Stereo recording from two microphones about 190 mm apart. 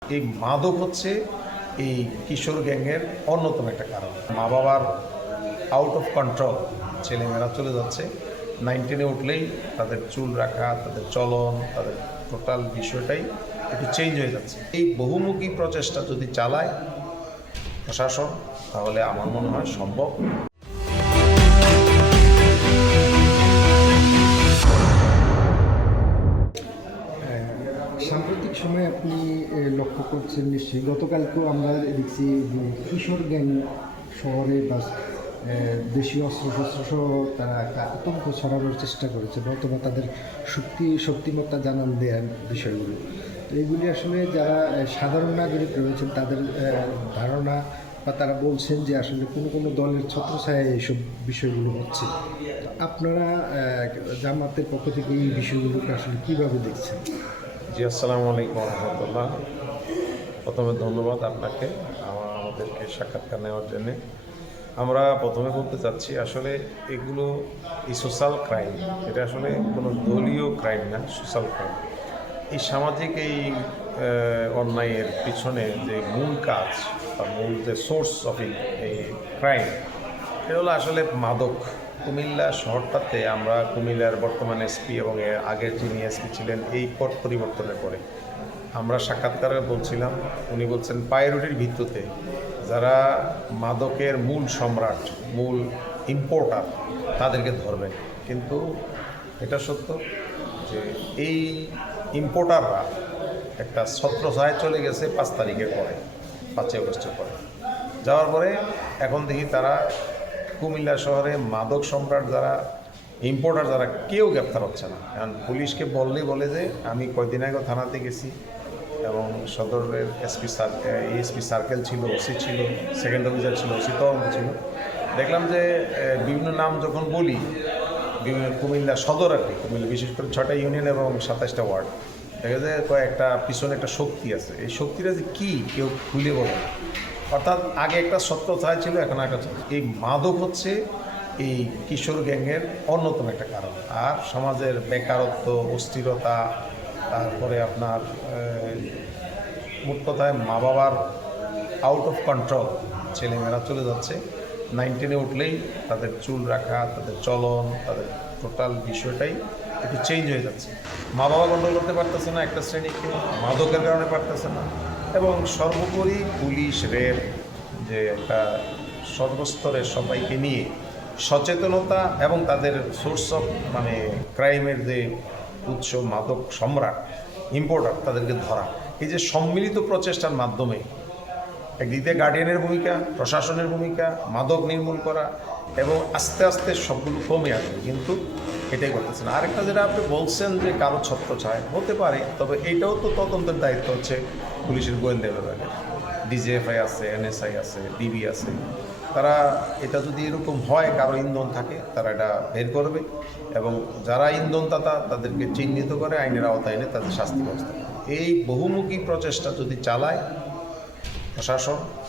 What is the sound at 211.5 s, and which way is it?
Speech, centre (ahead or behind).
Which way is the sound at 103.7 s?
Centre (ahead or behind).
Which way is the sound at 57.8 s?
5° right (ahead or behind).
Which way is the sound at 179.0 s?
Centre (ahead or behind).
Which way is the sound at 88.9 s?
Centre (ahead or behind).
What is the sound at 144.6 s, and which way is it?
A man's voice, centre (ahead or behind).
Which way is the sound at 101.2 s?
Centre (ahead or behind).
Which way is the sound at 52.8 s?
65° left (ahead or behind).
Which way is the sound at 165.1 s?
Centre (ahead or behind).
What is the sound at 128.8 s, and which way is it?
A man's voice, centre (ahead or behind).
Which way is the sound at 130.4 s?
Centre (ahead or behind).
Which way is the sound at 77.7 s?
10° left (ahead or behind).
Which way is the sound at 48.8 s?
65° left (ahead or behind).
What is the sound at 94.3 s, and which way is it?
A man's voice, centre (ahead or behind).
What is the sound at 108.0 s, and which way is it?
A man's voice, centre (ahead or behind).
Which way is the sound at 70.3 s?
Centre (ahead or behind).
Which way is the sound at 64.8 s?
5° right (ahead or behind).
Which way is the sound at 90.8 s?
Centre (ahead or behind).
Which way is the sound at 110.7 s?
Centre (ahead or behind).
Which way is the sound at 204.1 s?
Centre (ahead or behind).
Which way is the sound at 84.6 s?
Centre (ahead or behind).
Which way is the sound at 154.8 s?
5° right (ahead or behind).